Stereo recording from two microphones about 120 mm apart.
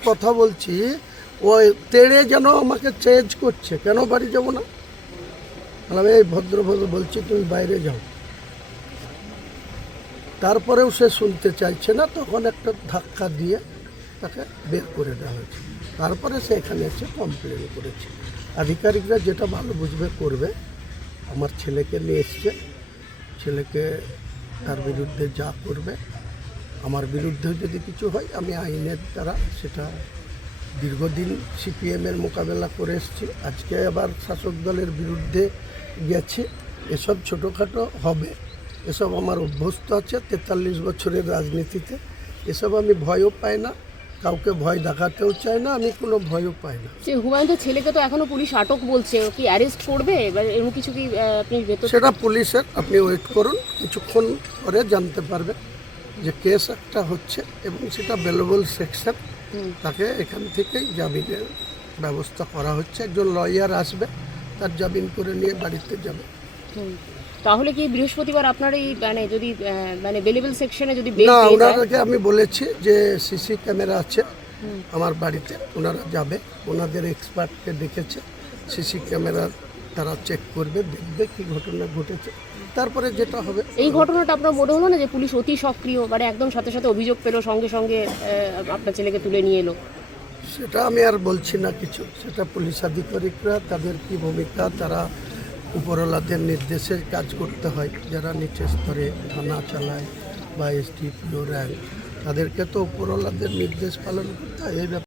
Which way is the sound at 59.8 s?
25° right (ahead or behind).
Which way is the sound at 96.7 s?
Centre (ahead or behind).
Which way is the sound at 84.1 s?
40° left (ahead or behind).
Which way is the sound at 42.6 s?
40° right (ahead or behind).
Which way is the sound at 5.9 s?
45° right (ahead or behind).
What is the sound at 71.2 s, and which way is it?
Speech, centre (ahead or behind).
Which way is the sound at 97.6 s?
40° right (ahead or behind).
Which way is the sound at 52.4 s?
40° right (ahead or behind).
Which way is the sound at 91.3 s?
40° right (ahead or behind).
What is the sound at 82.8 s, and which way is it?
Speech, 45° right (ahead or behind).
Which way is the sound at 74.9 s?
35° right (ahead or behind).